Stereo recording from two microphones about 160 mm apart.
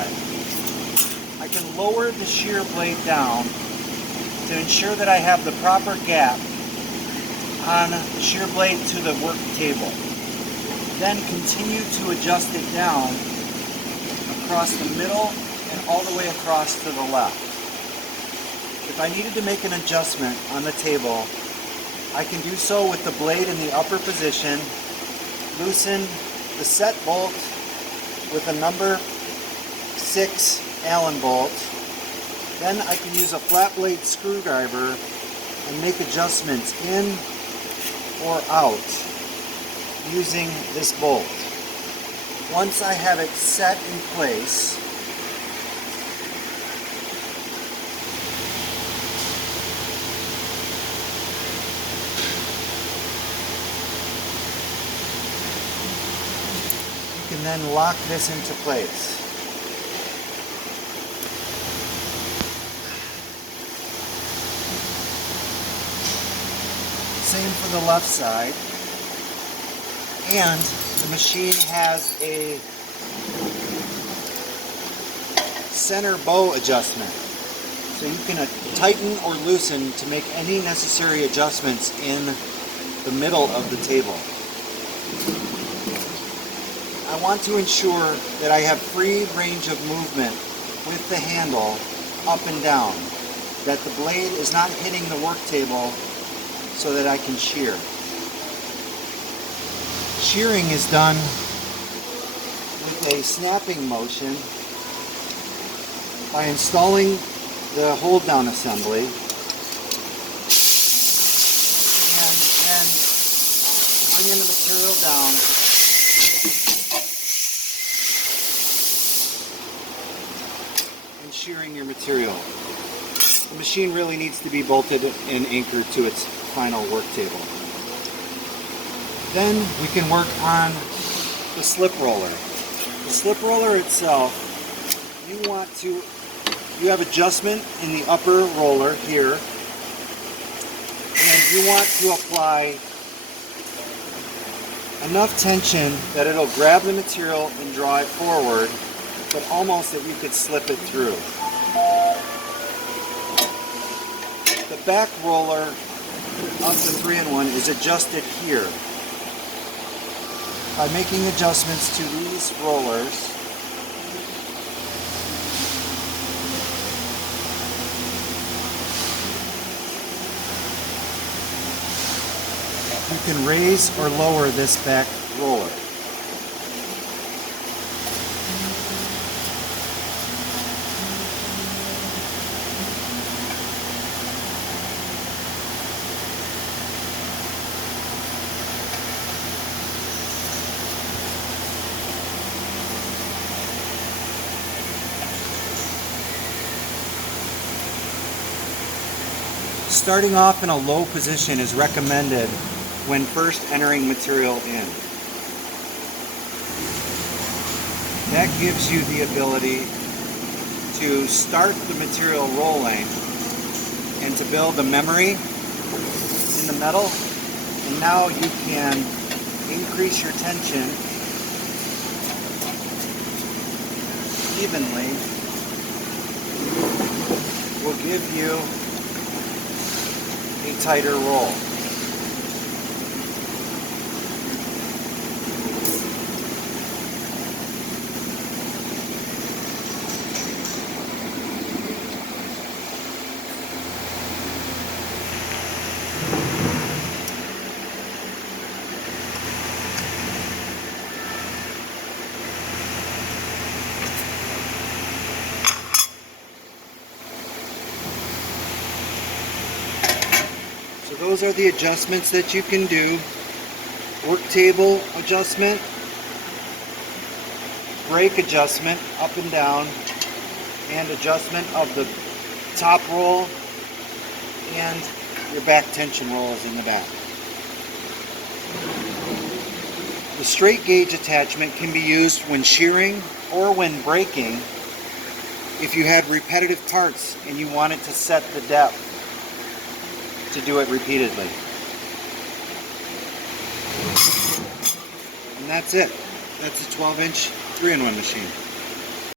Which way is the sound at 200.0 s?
35° right (ahead or behind).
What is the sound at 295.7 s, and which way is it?
Speech, 80° right.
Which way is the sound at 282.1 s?
90° right.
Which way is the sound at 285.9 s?
80° right.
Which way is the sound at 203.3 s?
30° right (ahead or behind).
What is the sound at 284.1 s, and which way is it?
Speech, 15° right (ahead or behind).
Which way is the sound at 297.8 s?
80° right.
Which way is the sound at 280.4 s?
55° right (ahead or behind).